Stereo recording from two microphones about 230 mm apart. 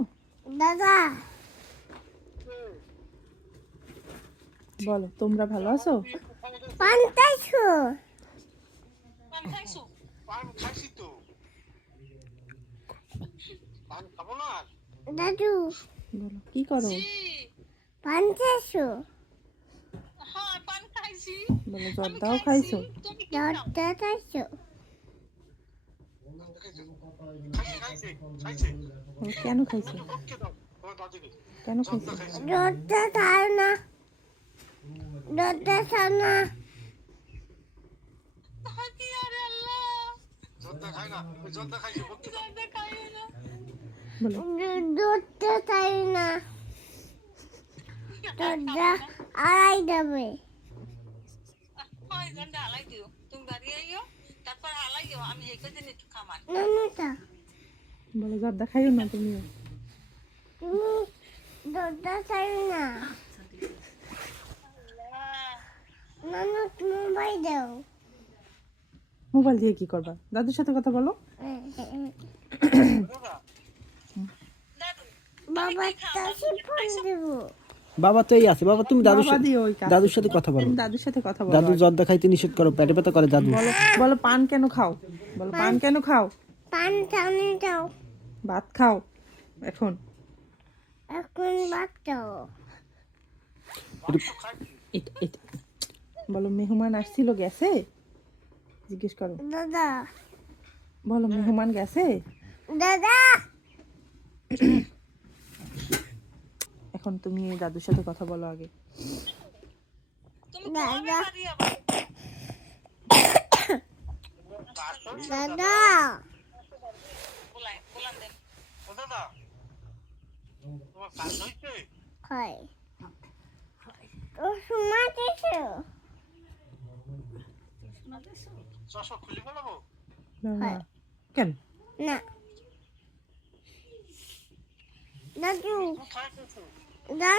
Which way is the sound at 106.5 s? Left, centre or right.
Centre.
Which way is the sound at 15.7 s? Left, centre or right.
Centre.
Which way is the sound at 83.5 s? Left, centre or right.
Centre.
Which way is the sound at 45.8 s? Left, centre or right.
Centre.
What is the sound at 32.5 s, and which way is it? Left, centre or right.
Child singing, centre.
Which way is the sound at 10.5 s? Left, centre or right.
Left.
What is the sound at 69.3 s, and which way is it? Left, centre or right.
A child's voice, centre.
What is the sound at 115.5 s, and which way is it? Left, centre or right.
A child's voice, centre.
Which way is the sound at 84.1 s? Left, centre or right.
Centre.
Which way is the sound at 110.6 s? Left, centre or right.
Centre.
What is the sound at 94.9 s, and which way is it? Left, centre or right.
Speech, centre.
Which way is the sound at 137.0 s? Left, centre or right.
Centre.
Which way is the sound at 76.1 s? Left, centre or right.
Centre.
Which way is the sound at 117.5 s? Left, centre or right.
Right.